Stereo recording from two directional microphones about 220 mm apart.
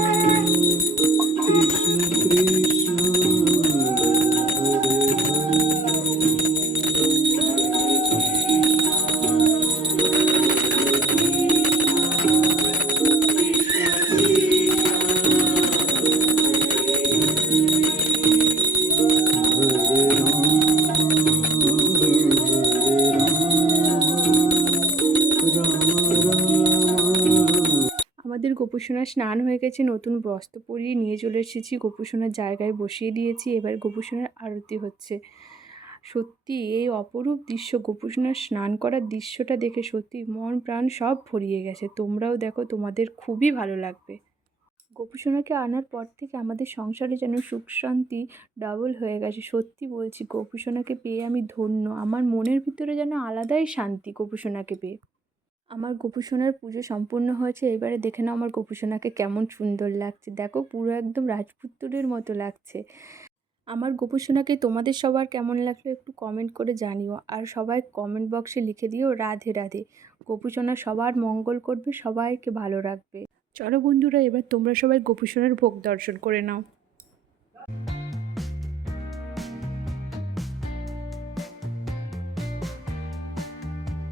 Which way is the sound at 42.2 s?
30° left (ahead or behind).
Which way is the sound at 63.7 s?
20° right (ahead or behind).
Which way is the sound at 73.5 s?
40° right (ahead or behind).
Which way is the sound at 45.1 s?
15° right (ahead or behind).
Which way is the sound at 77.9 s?
Centre (ahead or behind).